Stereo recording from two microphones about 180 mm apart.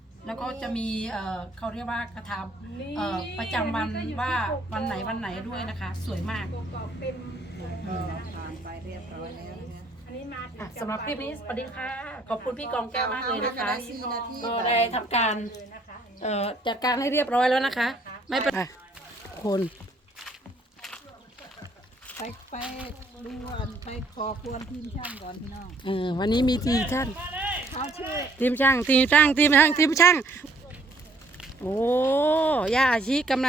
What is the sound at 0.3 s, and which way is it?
A woman's voice, 5° left (ahead or behind).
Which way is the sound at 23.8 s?
35° left (ahead or behind).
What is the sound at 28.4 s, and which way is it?
Speech, 10° left (ahead or behind).